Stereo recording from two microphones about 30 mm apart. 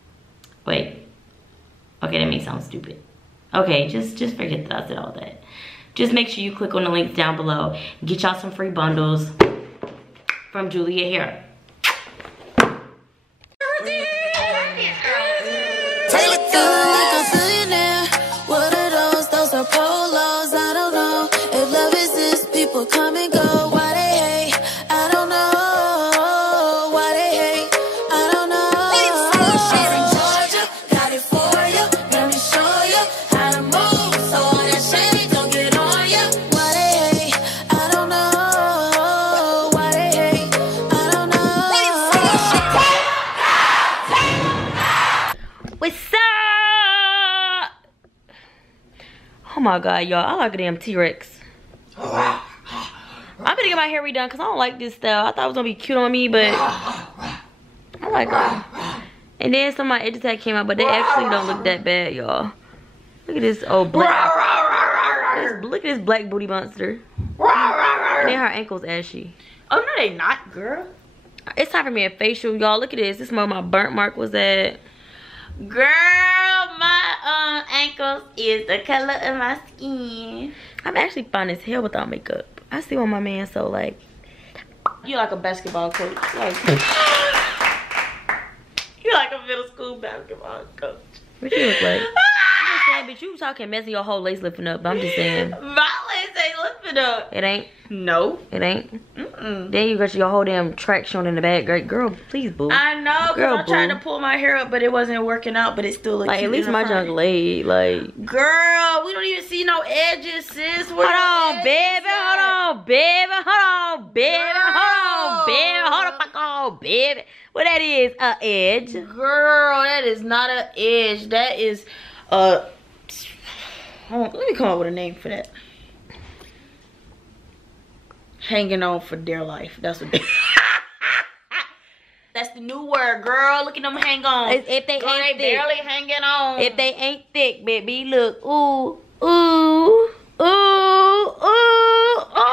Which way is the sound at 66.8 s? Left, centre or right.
Centre.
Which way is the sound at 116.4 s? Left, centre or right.
Left.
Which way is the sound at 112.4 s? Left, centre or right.
Centre.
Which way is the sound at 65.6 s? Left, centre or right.
Left.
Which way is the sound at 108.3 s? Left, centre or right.
Right.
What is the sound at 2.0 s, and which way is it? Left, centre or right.
Speech, centre.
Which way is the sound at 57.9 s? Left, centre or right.
Centre.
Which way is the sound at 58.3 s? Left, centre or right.
Centre.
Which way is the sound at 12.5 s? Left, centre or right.
Centre.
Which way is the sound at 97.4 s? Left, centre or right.
Left.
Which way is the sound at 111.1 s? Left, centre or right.
Left.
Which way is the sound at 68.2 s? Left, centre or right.
Left.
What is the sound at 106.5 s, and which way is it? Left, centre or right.
A woman's voice, centre.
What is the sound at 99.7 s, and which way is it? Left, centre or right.
A woman's voice, left.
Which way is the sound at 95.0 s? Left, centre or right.
Centre.